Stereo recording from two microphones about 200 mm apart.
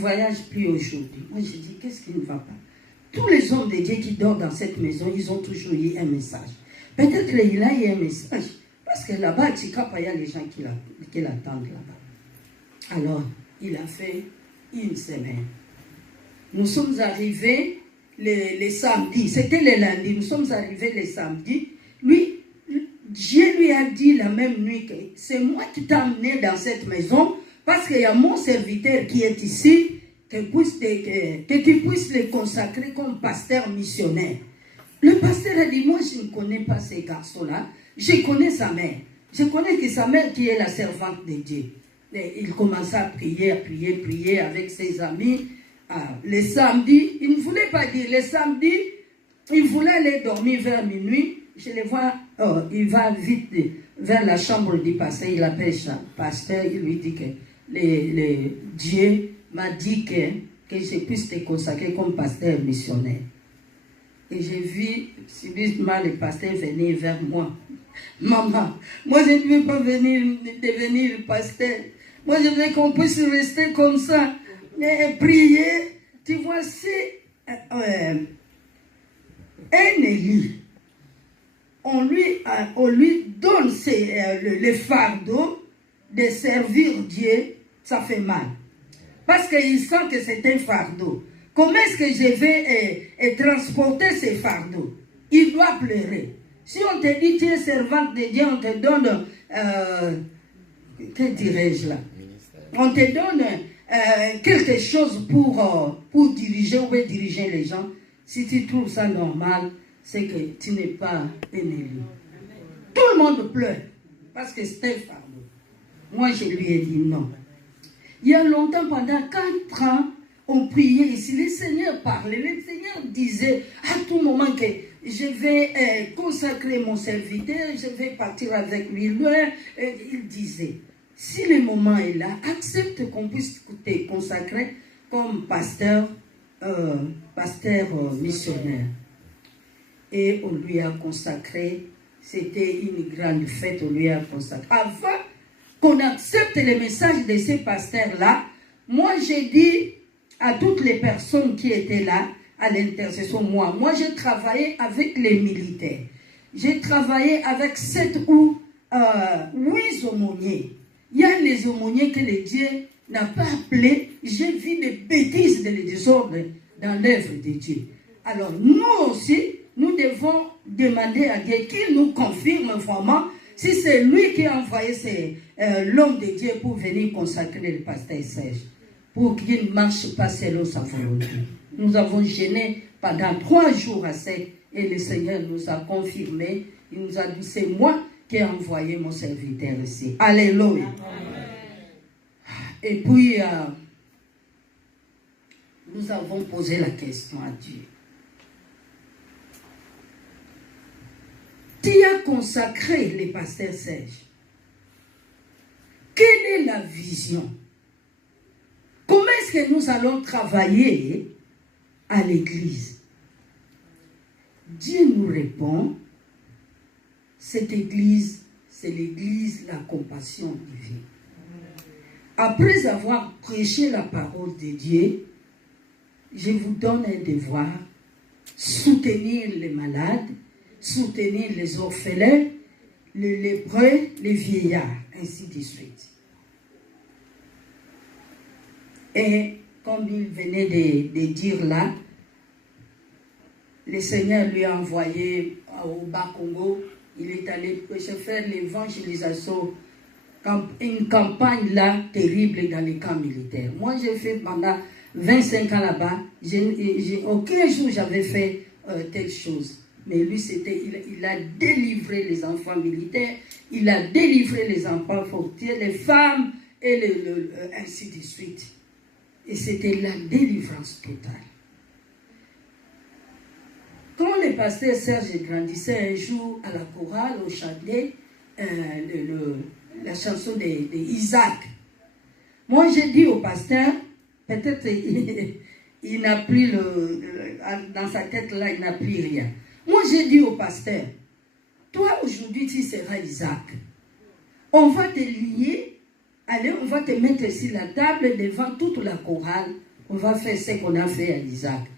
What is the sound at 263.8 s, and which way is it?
A woman's voice, 55° right (ahead or behind).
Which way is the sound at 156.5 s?
55° right (ahead or behind).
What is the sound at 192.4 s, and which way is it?
Speech, 55° right (ahead or behind).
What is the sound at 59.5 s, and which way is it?
A woman's voice, 55° right (ahead or behind).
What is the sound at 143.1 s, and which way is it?
A man's voice, 55° right (ahead or behind).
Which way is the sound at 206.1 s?
55° right (ahead or behind).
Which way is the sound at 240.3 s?
55° right (ahead or behind).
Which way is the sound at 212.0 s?
55° right (ahead or behind).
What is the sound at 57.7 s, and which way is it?
A woman's voice, 55° right (ahead or behind).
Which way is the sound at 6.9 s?
55° right (ahead or behind).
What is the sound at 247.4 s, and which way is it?
Speech, 55° right (ahead or behind).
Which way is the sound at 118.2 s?
55° right (ahead or behind).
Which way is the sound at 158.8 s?
55° right (ahead or behind).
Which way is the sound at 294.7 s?
55° right (ahead or behind).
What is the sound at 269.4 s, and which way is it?
Speech, 55° right (ahead or behind).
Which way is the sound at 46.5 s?
55° right (ahead or behind).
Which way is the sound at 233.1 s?
55° right (ahead or behind).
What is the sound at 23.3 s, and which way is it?
Speech, 55° right (ahead or behind).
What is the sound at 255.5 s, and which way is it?
A woman's voice, 55° right (ahead or behind).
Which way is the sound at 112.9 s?
55° right (ahead or behind).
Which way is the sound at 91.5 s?
55° right (ahead or behind).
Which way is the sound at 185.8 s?
55° right (ahead or behind).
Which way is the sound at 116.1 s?
55° right (ahead or behind).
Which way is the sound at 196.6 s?
55° right (ahead or behind).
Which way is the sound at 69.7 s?
55° right (ahead or behind).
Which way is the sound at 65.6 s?
55° right (ahead or behind).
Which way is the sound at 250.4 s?
55° right (ahead or behind).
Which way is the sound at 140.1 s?
55° right (ahead or behind).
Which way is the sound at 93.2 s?
55° right (ahead or behind).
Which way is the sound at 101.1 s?
55° right (ahead or behind).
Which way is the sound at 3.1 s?
55° right (ahead or behind).